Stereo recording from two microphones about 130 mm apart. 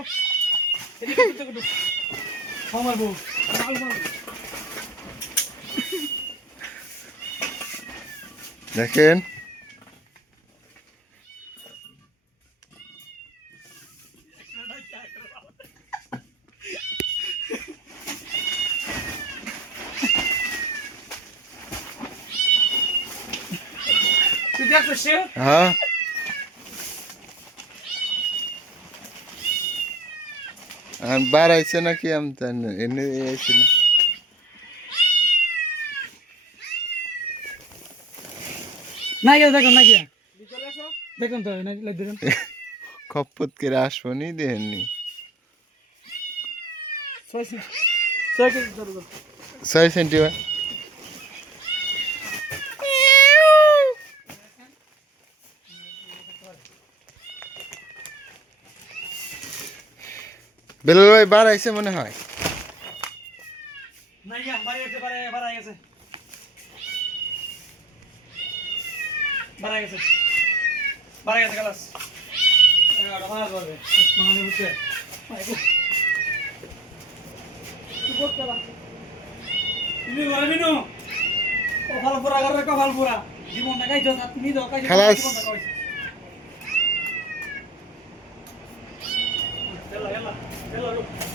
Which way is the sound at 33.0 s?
25° left (ahead or behind).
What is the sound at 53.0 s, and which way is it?
Cat, 25° left (ahead or behind).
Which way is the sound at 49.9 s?
15° right (ahead or behind).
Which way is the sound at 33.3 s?
5° left (ahead or behind).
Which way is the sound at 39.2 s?
5° right (ahead or behind).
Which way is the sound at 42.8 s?
20° left (ahead or behind).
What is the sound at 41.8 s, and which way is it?
Speech, 45° right (ahead or behind).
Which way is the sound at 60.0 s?
25° left (ahead or behind).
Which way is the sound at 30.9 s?
5° left (ahead or behind).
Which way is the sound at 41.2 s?
30° right (ahead or behind).